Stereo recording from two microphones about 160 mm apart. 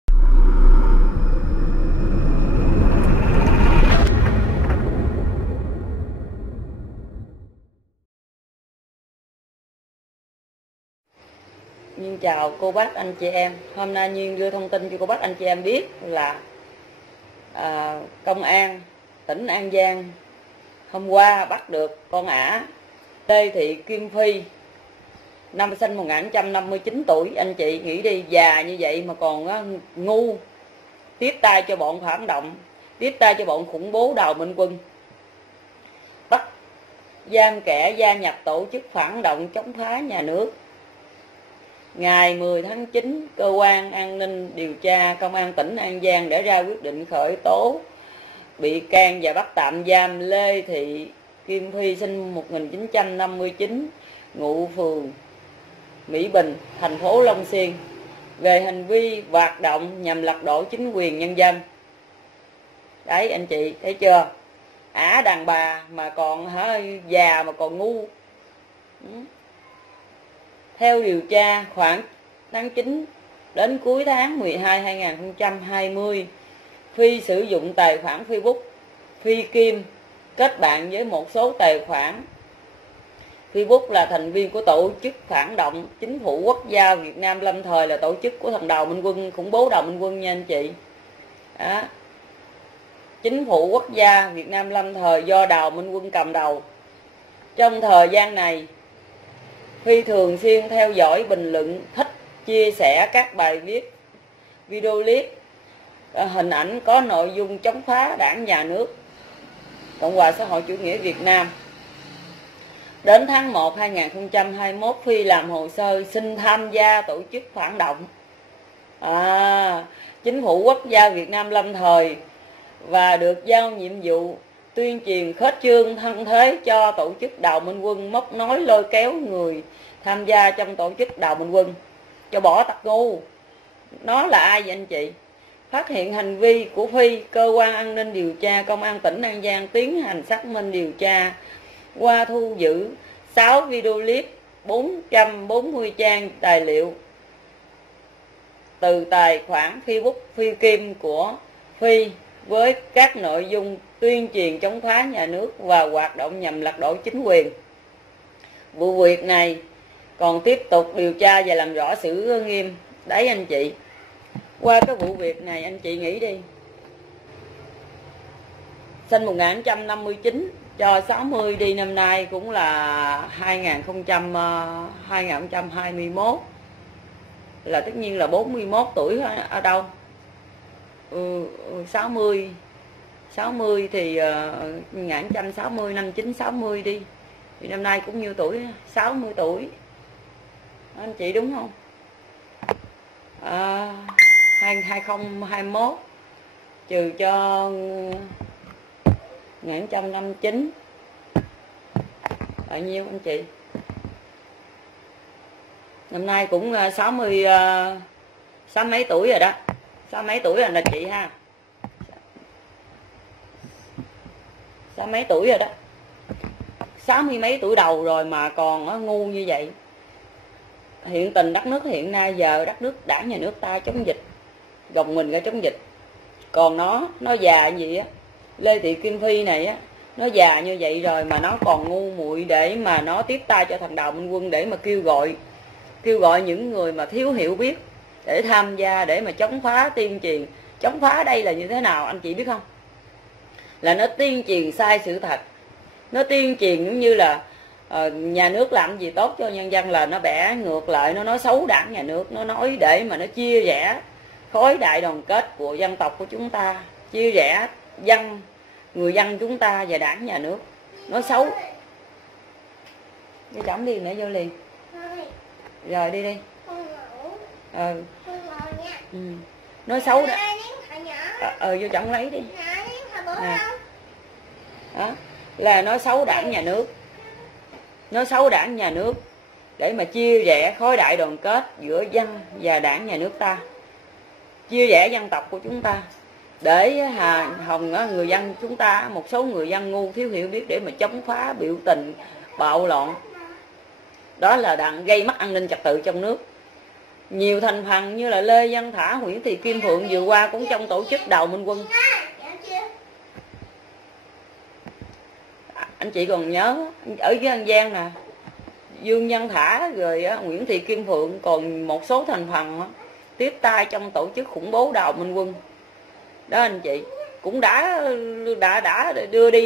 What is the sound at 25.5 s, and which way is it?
Speech, 35° left (ahead or behind).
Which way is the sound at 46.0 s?
35° left (ahead or behind).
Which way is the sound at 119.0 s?
35° left (ahead or behind).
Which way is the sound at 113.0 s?
30° left (ahead or behind).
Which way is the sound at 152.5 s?
35° left (ahead or behind).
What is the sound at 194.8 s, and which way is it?
Speech, 40° left (ahead or behind).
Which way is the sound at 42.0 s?
30° left (ahead or behind).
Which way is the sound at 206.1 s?
40° left (ahead or behind).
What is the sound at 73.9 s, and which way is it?
Speech, 35° left (ahead or behind).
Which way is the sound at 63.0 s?
35° left (ahead or behind).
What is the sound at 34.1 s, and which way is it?
Speech, 30° left (ahead or behind).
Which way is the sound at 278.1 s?
35° left (ahead or behind).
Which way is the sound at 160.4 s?
35° left (ahead or behind).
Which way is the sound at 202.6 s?
35° left (ahead or behind).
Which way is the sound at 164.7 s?
35° left (ahead or behind).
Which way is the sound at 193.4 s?
40° left (ahead or behind).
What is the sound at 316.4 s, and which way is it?
A woman's voice, 35° left (ahead or behind).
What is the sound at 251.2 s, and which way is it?
Speech, 35° left (ahead or behind).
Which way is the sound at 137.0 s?
35° left (ahead or behind).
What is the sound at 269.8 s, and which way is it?
Speech, 35° left (ahead or behind).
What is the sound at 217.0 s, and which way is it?
Speech, 35° left (ahead or behind).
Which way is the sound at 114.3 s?
35° left (ahead or behind).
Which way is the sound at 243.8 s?
35° left (ahead or behind).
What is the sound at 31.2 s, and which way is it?
Speech, 35° left (ahead or behind).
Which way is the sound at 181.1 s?
40° left (ahead or behind).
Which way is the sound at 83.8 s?
35° left (ahead or behind).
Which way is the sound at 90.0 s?
35° left (ahead or behind).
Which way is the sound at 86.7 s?
35° left (ahead or behind).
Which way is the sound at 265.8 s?
35° left (ahead or behind).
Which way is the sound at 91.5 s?
35° left (ahead or behind).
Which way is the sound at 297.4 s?
35° left (ahead or behind).